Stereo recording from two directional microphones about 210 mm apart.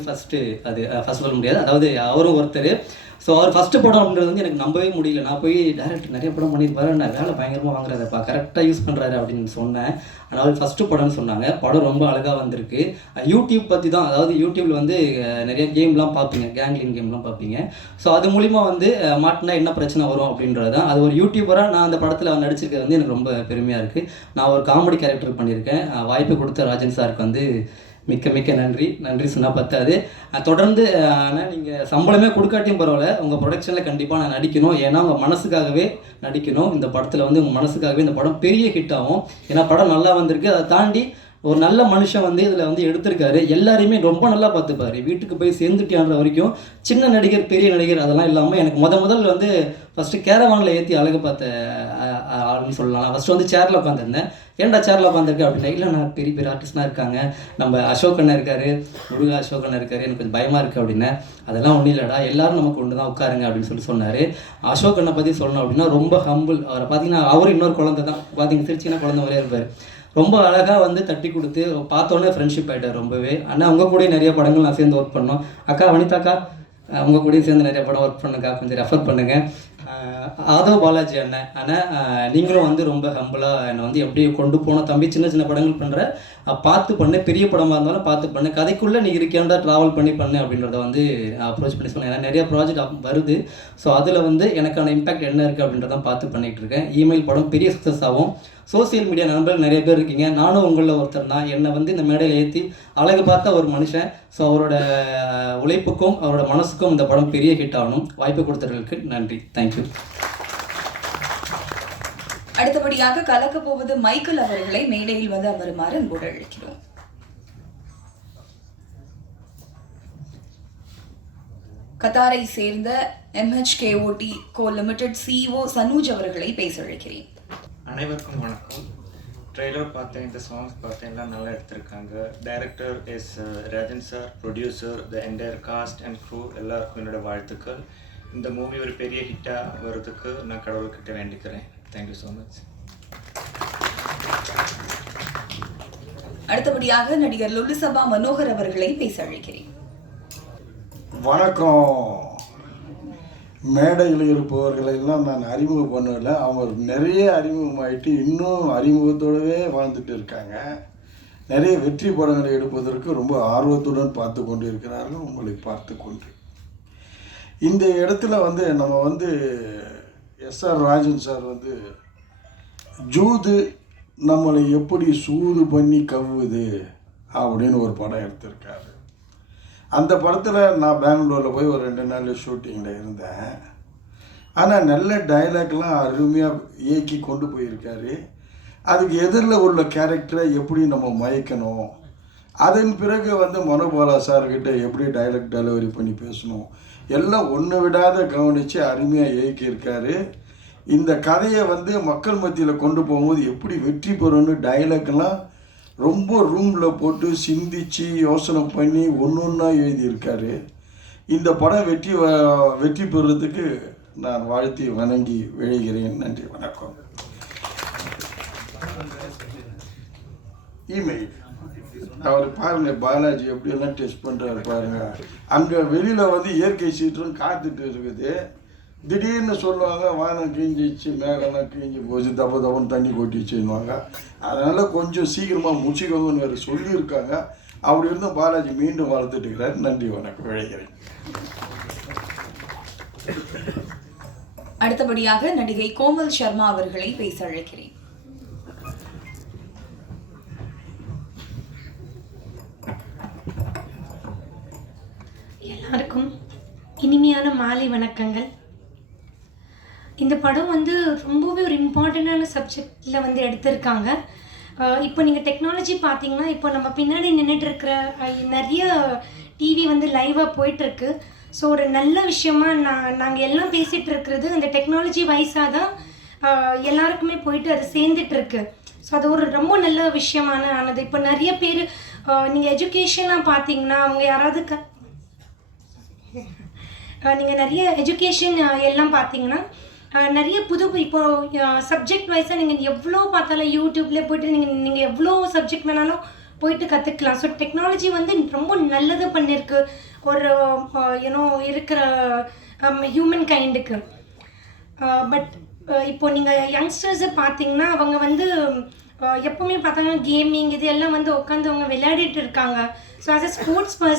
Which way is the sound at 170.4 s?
50° left (ahead or behind).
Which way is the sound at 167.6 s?
50° left (ahead or behind).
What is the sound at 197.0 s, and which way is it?
A man's voice, 55° left (ahead or behind).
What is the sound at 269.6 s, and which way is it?
A woman's voice, 55° left (ahead or behind).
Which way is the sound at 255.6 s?
55° left (ahead or behind).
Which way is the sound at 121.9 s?
50° left (ahead or behind).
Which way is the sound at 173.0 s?
50° left (ahead or behind).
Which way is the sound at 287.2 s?
50° left (ahead or behind).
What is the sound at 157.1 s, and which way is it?
Speech, 50° left (ahead or behind).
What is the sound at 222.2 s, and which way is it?
Speech, 55° left (ahead or behind).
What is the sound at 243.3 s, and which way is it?
A man's voice, 50° left (ahead or behind).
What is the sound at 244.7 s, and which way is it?
A woman's voice, 55° left (ahead or behind).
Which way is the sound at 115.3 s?
55° left (ahead or behind).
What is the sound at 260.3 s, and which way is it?
A woman's voice, 55° left (ahead or behind).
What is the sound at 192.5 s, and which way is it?
A man's voice, 55° left (ahead or behind).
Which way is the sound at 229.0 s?
50° left (ahead or behind).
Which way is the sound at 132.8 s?
50° left (ahead or behind).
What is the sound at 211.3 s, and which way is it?
Speech, 50° left (ahead or behind).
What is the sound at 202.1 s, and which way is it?
Speech, 50° left (ahead or behind).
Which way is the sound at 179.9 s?
50° left (ahead or behind).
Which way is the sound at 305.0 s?
55° left (ahead or behind).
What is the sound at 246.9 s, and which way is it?
A woman's voice, 50° left (ahead or behind).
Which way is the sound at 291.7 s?
50° left (ahead or behind).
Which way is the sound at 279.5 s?
50° left (ahead or behind).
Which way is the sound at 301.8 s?
50° left (ahead or behind).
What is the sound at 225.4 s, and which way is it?
A man's voice, 55° left (ahead or behind).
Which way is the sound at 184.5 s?
50° left (ahead or behind).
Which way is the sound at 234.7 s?
50° left (ahead or behind).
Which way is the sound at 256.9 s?
55° left (ahead or behind).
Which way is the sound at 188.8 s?
55° left (ahead or behind).